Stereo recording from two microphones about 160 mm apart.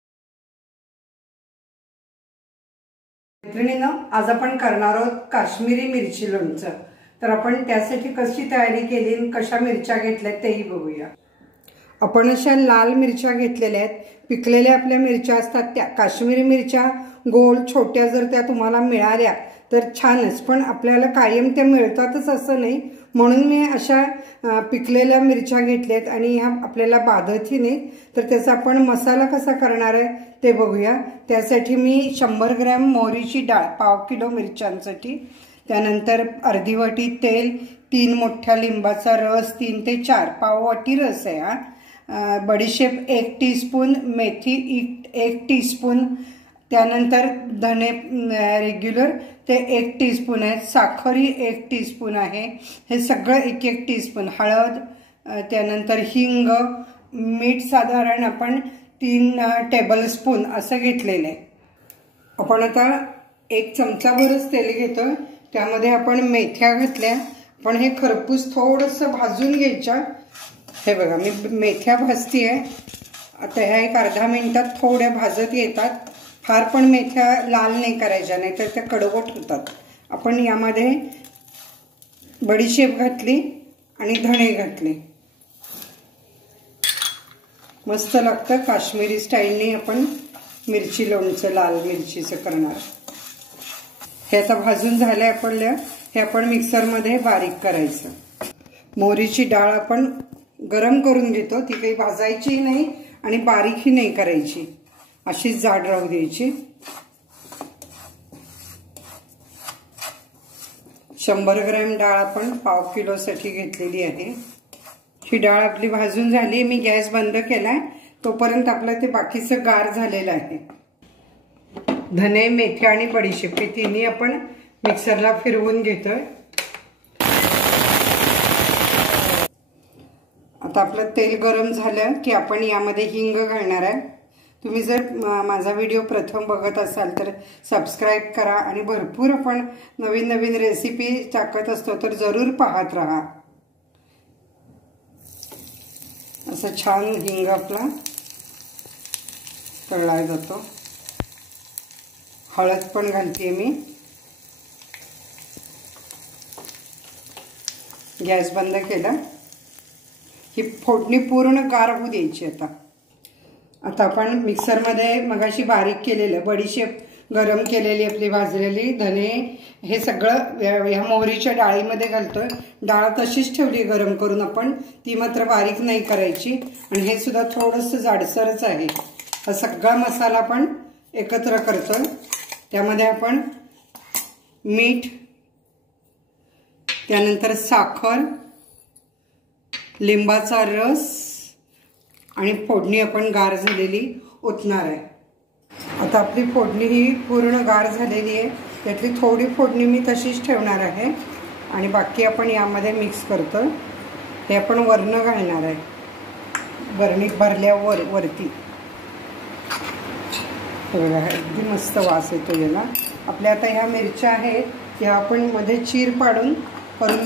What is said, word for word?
मैत्रिणींनो, आज आपण करणार आहोत काश्मीरी मिरची लोणचं। तर आपण त्यासाठी कशी तयारी केली आणि कशा मिरच्या घेतल्या तेही बघूया। आपण अशा लाल मिरच्या घेतलेल्या आहेत। पिकलेल्या आपल्या मिरच्या असतात त्या काश्मीरी मिरच्या गोल छोट्या जर त्या तुम्हाला मिळाल्या तर छानच, पण आपल्याला कायम त्या मिळतातच असं नाही, म्हणून मी अशा पिकलेल्या मिरच्या घेतल्यात आणि ह्या आपल्याला बाधतही नाही। तर त्याचा आपण मसाला कसा करणार आहे ते बघूया। त्यासाठी मी शंभर ग्रॅम मोहरीची डाळ, पाव किलो मिरच्यांसाठी, त्यानंतर अर्धी वाटी तेल, तीन मोठ्या लिंबाचा रस, तीन ते चार पाव वाटी रस आहे हा, बडीशेप एक टीस्पून, मेथी एक टीस्पून, त्यानंतर धने रेग्युलर ते एक टीस्पून आहे, साखरी एक टीस्पून आहे, हे सगळं एक एक टीस्पून, हळद, त्यानंतर हिंग, मीठ साधारण आपण तीन टेबलस्पून असं घेतलेलं आहे। आपण आता एक चमचाभरच तेल घेतो, त्यामध्ये आपण मेथ्या घातल्या, पण हे खरपूस थोडंसं भाजून घ्यायच्या। हे बघा मी मेथ्या भाजती आहे आता, ह्या एक अर्धा मिनिटात थोड्या भाजत येतात, फार पण मेथ्या लाल नाही करायच्या, नाही तर त्या कडवट होतात। आपण यामध्ये बडीशेप घातली आणि धणे घातले, मस्त लागतं काश्मीरी स्टाईलने आपण मिरची लोणचं लाल मिरचीचं करणार। हे आता भाजून झालंय आपल्या, हे आपण मिक्सरमध्ये बारीक करायचं। मोहरीची डाळ आपण गरम करून घेतो, ती काही भाजायची नाही आणि बारीकही नाही करायची, अशीच जाड राहू द्यायची। शंभर ग्रॅम डाळ आपण पाव किलो साठी घेतलेली आहे। ही डाळ आपली भाजून झाली, मी गॅस बंद केलाय, तोपर्यंत आपलं ते बाकीचं गार झालेलं आहे। धने, मेथी आणि बडीशेप हे तिन्ही आपण मिक्सरला फिरवून घेतोय। आता आपलं तेल गरम झालं की आपण यामध्ये हिंग घालणार आहे। तुम्ही जर माझा व्हिडिओ प्रथम बघत असाल तर सबस्क्राइब करा आणि भरपूर आपण नवीन नवीन रेसिपी टाकत असतो तर जरूर पाहत राहा। असं छान हिंग आपला तळला जातो। हळद पण घालते मी, गॅस बंद केला। ही फोडणी पूर्ण गार होऊ द्यायची। आता आता आपण मिक्सरमध्ये मगाशी बारीक केलेलं बडीशेप, गरम केलेली आपली भाजलेली, धने, हे सगळं ह्या मोहरीच्या डाळीमध्ये घालतोय। डाळ तशीच ठेवली गरम करून आपण, ती मात्र बारीक नाही करायची, आणि हे सुद्धा थोडंसं जाडसरच आहे। हा सगळा मसाला आपण एकत्र करतोय। त्यामध्ये आपण मीठ, त्यानंतर साखर, लिंबाचा रस आणि फोडणी आपण गार झालेली ओतणार आहे। आता आपली फोडणी ही पूर्ण गार झालेली आहे, त्यातली थोडी फोडणी मी तशीच ठेवणार आहे आणि बाकी आपण यामध्ये मिक्स करतो। हे आपण वरनं घालणार आहे, बरणीत भरल्यावर वरती। बघा अगदी मस्त वास येतो याला। आपल्या आता ह्या मिरच्या आहेत त्या आपण मध्ये चीर पाडून करून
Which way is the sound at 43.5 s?
45° right (ahead or behind).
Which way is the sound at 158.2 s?
50° right (ahead or behind).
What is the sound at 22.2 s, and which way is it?
A woman's voice, 55° right (ahead or behind).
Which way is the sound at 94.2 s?
55° right (ahead or behind).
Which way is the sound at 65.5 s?
65° right (ahead or behind).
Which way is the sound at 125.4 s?
50° left (ahead or behind).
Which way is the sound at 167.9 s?
50° right (ahead or behind).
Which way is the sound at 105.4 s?
55° right (ahead or behind).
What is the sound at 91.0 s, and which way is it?
Speech, 50° right (ahead or behind).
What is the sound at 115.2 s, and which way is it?
Speech, 55° right (ahead or behind).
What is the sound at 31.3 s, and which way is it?
A woman's voice, 55° right (ahead or behind).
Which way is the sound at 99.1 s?
50° right (ahead or behind).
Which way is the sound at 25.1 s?
55° right (ahead or behind).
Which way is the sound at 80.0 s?
60° right (ahead or behind).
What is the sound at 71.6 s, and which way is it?
A woman's voice, 60° right (ahead or behind).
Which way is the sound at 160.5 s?
50° right (ahead or behind).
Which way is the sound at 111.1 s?
60° right (ahead or behind).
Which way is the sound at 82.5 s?
60° right (ahead or behind).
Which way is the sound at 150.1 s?
25° right (ahead or behind).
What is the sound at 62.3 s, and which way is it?
A woman's voice, 60° right (ahead or behind).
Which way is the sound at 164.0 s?
45° right (ahead or behind).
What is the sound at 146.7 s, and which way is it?
Speech, 45° right (ahead or behind).